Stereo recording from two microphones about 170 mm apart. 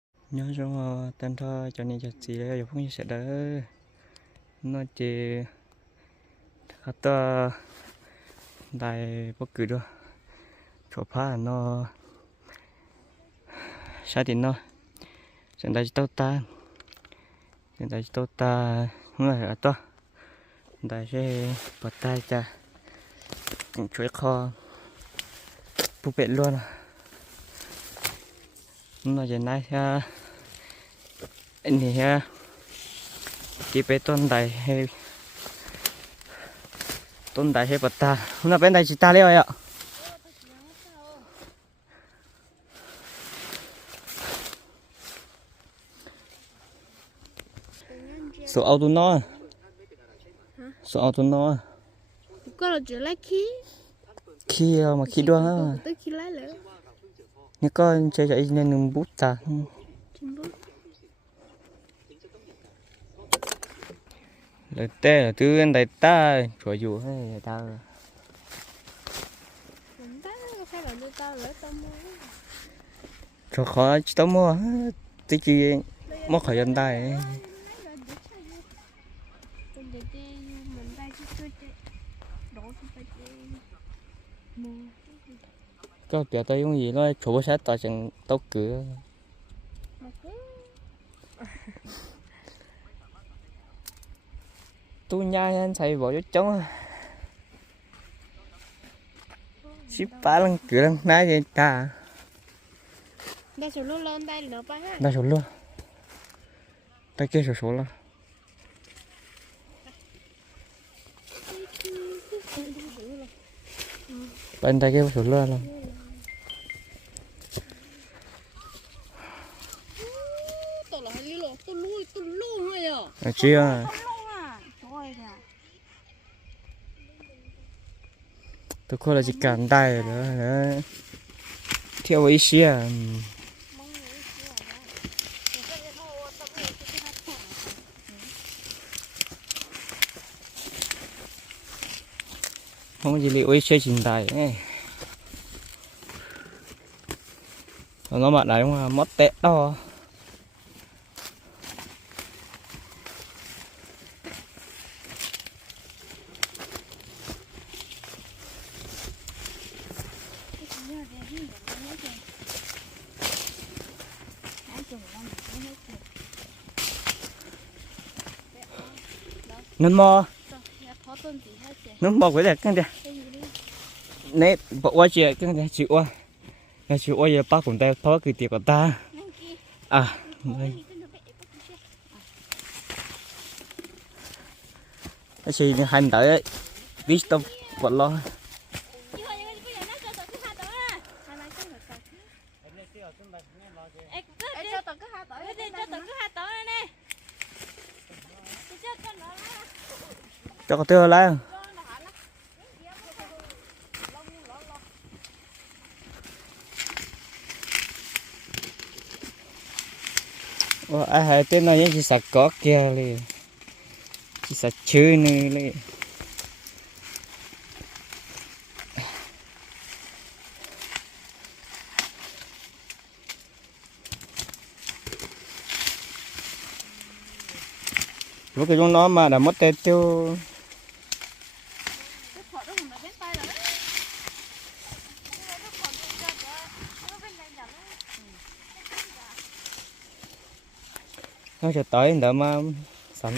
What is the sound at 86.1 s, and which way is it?
Speech, 35° right (ahead or behind).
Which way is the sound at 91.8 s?
25° right (ahead or behind).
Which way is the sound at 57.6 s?
20° right (ahead or behind).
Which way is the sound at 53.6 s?
30° right (ahead or behind).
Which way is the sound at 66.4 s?
5° right (ahead or behind).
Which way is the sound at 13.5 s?
10° right (ahead or behind).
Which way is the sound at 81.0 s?
15° left (ahead or behind).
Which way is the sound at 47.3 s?
25° right (ahead or behind).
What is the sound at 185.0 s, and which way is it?
Speech, 25° right (ahead or behind).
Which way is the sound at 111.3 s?
25° right (ahead or behind).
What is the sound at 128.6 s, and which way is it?
Speech, 25° right (ahead or behind).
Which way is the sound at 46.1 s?
25° right (ahead or behind).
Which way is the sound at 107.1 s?
Centre (ahead or behind).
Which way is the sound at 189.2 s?
30° right (ahead or behind).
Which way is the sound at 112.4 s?
15° right (ahead or behind).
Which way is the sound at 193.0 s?
35° right (ahead or behind).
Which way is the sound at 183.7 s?
15° right (ahead or behind).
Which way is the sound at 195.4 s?
25° right (ahead or behind).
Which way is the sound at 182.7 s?
5° right (ahead or behind).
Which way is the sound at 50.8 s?
40° right (ahead or behind).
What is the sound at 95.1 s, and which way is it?
Speech, 30° right (ahead or behind).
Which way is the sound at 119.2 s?
5° right (ahead or behind).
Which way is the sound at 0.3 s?
Centre (ahead or behind).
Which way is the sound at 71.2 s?
30° left (ahead or behind).